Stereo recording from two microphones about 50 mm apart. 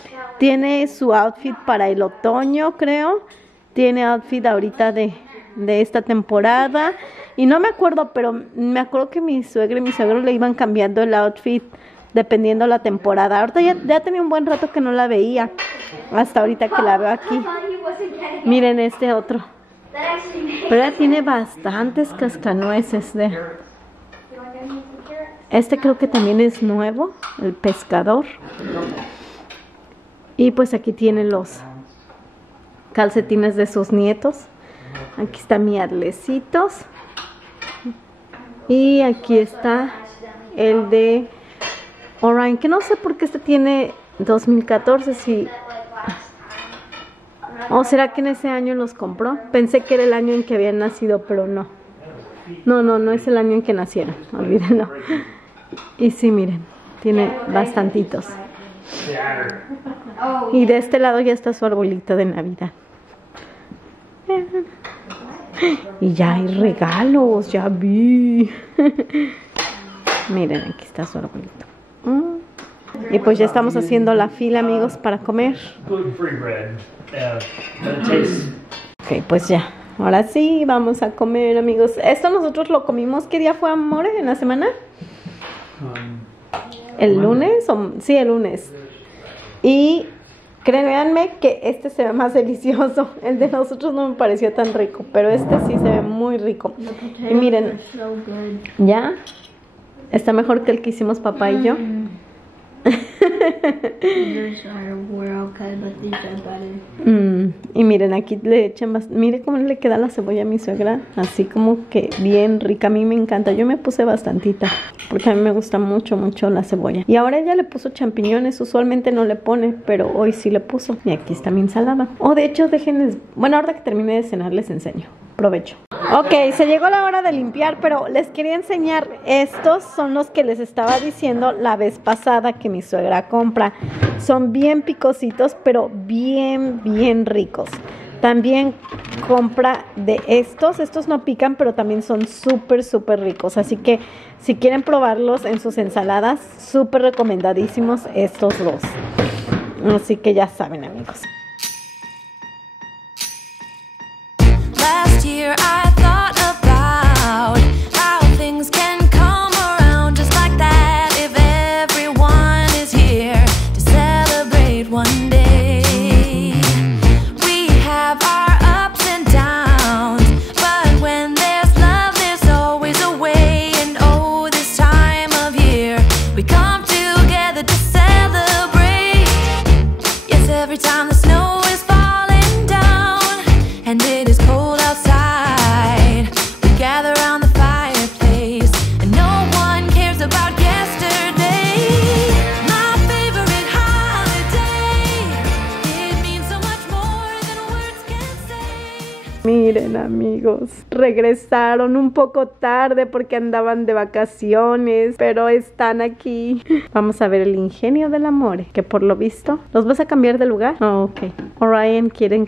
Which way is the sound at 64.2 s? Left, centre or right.
Right.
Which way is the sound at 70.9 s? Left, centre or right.
Right.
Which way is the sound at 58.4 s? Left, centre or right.
Right.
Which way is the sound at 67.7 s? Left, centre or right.
Centre.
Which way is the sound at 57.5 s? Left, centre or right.
Centre.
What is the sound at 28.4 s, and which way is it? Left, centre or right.
Speech, right.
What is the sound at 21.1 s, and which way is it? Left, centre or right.
A woman's voice, centre.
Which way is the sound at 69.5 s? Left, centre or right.
Right.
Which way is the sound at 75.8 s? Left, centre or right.
Right.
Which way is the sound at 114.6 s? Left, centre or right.
Right.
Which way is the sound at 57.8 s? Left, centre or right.
Right.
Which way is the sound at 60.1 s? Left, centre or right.
Right.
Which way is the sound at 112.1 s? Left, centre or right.
Right.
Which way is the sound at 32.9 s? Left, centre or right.
Centre.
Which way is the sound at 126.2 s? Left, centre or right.
Right.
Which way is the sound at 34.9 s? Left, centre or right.
Right.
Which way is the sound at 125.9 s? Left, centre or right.
Right.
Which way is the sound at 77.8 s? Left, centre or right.
Right.